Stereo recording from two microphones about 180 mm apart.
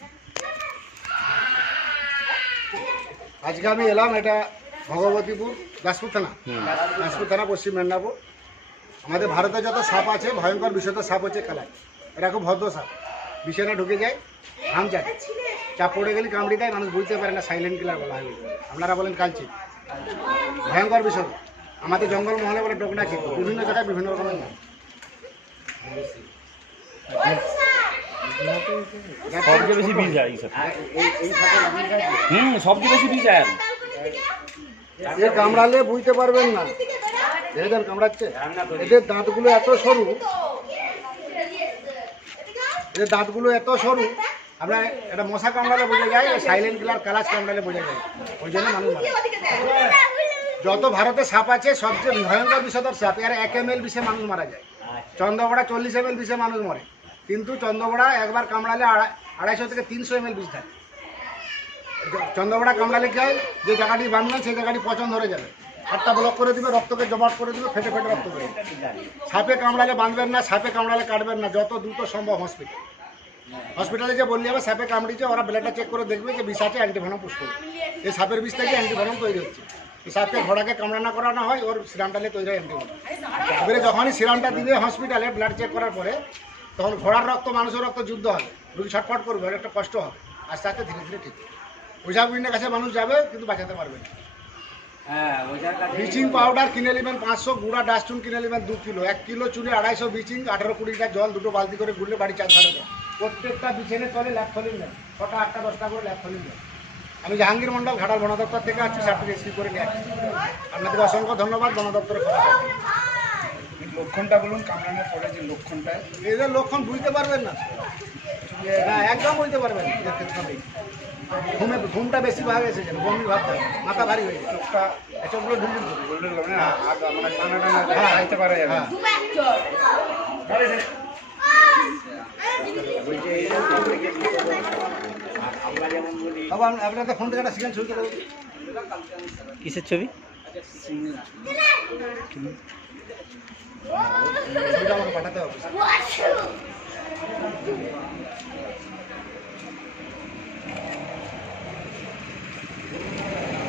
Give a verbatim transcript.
আজকে আমি এলাম এটা ভগবতীপুর দাসপুর থানা দাসপুর থানা পশ্চিম মেদিনীপুর। আমাদের ভারতে যত সাপ আছে ভয়ঙ্কর বিষাক্ত সাপ হচ্ছে কালাই। এরা খুব ভদ্র সাপ, বিছানা ঢুকে যায়, ঘাম চাটে, চাপ পড়ে গেলে কামড়ি দেয়, মানুষ বুঝতে পারে না, সাইলেন্ট কিলার বলা হয়। আপনারা বলেন কালচি, ভয়ঙ্কর বিষয়। আমাদের জঙ্গল মহলে বলে ডোকনা ছিল, বিভিন্ন জায়গায় বিভিন্ন রকমের নাম। সবচেয়ে বেশি বীজ যায় হুম সবচেয়ে বেশি বীজ যায় এর কামড়ালে বুঝতে পারবেন না, দেখেন কামড়াচ্ছে। এদের দাঁতগুলো এত সরু, এদের দাঁতগুলো এত সরু, আপনার এটা মশা কামড়ালে বোঝা যায়, সাইলেন্ট কিলার কালাচ কামড়ালে বোঝা যায়। ওই জন্য মানুষ মারে। যত ভারতে সাপ আছে সবচেয়ে ভয়ঙ্কর বিষধর সাপ। এর এক এম এল বিষে মানুষ মারা যায়। চন্দ্রবড়া চল্লিশ এম এল বিষে মানুষ মরে, কিন্তু চন্দ্রবড়া একবার কামড়ালে আড়াইশো থেকে তিনশো এম এল বিষ থাকে। চন্দ্রবড়া কামড়ালে কি হয়, যে জায়গাটি বাঁধবেন সেই জায়গাটি পচন ধরে যাবে, হাতটা ব্লক করে দিবে, রক্তকে জমাট করে দিবে, ফেটে ফেটে রক্ত বেরোবে। সাপে কামড়ালে বাঁধবেন না, সাপে কামড়ালে কাটবেন না, যত দ্রুত সম্ভব হসপিটাল। হসপিটালে যে বললে হবে সাপে কামড়িয়েছে, ওরা ব্লাডটা চেক করে দেখবে যে বিষ আছে, অ্যান্টিভেনম পুশ করবে। এই সাপের বিষ থেকে অ্যান্টিভেনম তৈরি হচ্ছে। এই সাপকে ঘোড়াকে কামড়ানো করানো হয়, ওর সিরামটালে তৈরি হয় অ্যান্টিভেনম। এবারে যখনই সিরামটা দিবে হসপিটালে ব্লাড চেক করার পরে, তখন ঘোড়ার রক্ত মানুষের রক্ত যুদ্ধ হবে, রুগী ছটফট করবে, একটা কষ্ট হবে, আস্তে আস্তে ধীরে ধীরে ঠিক। ওঝা গুইনের কাছে মানুষ যাবে কিন্তু বাঁচাতে পারবে না। ব্লিচিং পাউডার কিনে নেবেন পাঁচশো, গুঁড়া ডাস্টুন কিনে নেবেন দু কিলো, এক কিলো চুনে আড়াইশো ব্লিচিং, আঠারো কুড়ি লিটার জল, দুটো বালতি করে গুললে বাড়ি চার সাড়ে দেয়। প্রত্যেকটা বিছানে চলে ল্যাপথলিন নেন, ছটা আটটা দশটা করে ল্যাপথলিন নেন। আমি জাহাঙ্গীর মন্ডল ঘাটাল বন দপ্তর থেকে আসছি, সার্টিফিকেট রেসিভ করে নিয়ে আসছি। আপনাদের অসংখ্য ধন্যবাদ বন দপ্তরের খবর। লক্ষণটা বলুন, কামড়ানোর পরে যে লক্ষণটা, এদের লক্ষণ বুঝতে পারবেন না, হ্যাঁ একদম বুঝতে পারবেন না। ঘুমে ঘুমটা বেশি ভাগ এসেছে, বমি ভাব থাকে, মাথা ভারী হয়ে যায়, চোখটা চোখগুলো ঢুলঢুল ঢুলঢুল করে না, মানে টানা টানা খাইতে পারে। বাবা আপনাদের ফোন থেকে একটা সিগন্যাল ছবি করে, কিসের ছবি? ছবিটা আমাকে পাঠাতে হবে।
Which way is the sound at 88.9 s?
Centre (ahead or behind).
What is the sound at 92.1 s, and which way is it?
A man's voice, centre (ahead or behind).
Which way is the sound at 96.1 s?
Centre (ahead or behind).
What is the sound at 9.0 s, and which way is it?
A man's voice, 10° right (ahead or behind).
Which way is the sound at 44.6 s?
20° right (ahead or behind).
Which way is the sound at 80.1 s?
Centre (ahead or behind).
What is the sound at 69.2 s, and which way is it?
A man's voice, 5° right (ahead or behind).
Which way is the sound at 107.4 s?
5° right (ahead or behind).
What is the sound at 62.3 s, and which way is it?
Speech, 10° right (ahead or behind).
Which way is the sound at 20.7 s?
Centre (ahead or behind).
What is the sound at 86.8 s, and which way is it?
A man's voice, centre (ahead or behind).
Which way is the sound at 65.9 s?
20° right (ahead or behind).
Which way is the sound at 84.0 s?
Centre (ahead or behind).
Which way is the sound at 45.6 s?
Centre (ahead or behind).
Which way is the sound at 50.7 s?
5° right (ahead or behind).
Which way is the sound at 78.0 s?
Centre (ahead or behind).